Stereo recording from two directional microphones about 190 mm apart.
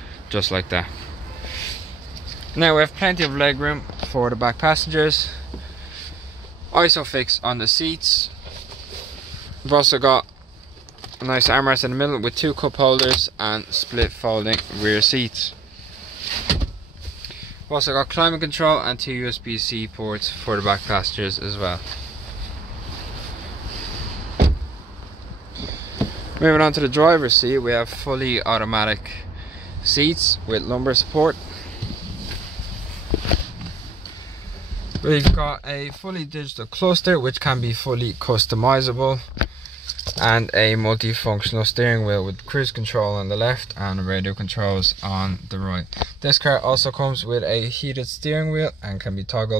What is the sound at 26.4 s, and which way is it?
Speech, 5° right (ahead or behind).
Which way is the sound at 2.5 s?
Centre (ahead or behind).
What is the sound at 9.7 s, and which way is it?
Speech, 20° right (ahead or behind).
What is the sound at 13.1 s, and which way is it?
Speech, 15° right (ahead or behind).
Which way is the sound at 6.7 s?
15° right (ahead or behind).